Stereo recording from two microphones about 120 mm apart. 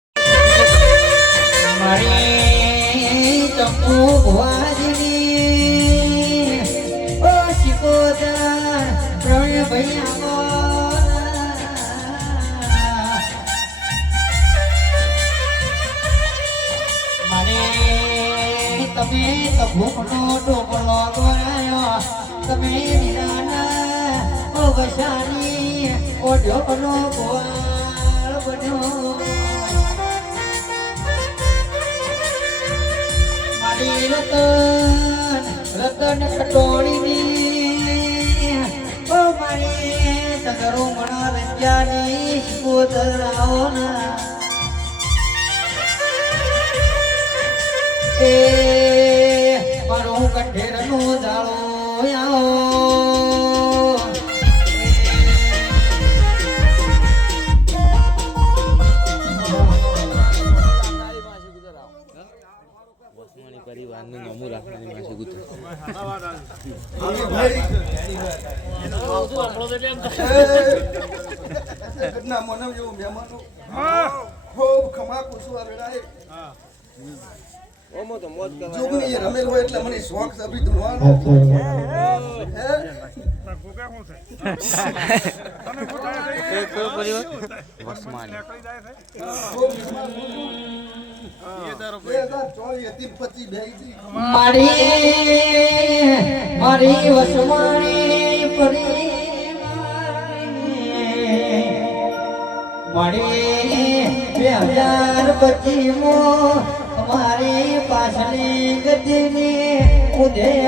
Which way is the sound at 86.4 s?
20° left (ahead or behind).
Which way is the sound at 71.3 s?
35° left (ahead or behind).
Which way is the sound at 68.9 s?
30° left (ahead or behind).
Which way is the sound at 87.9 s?
5° left (ahead or behind).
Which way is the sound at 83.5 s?
15° right (ahead or behind).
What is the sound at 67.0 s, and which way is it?
Speech, 40° left (ahead or behind).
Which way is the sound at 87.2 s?
5° right (ahead or behind).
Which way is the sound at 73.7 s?
5° right (ahead or behind).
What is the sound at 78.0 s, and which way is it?
Speech, 55° left (ahead or behind).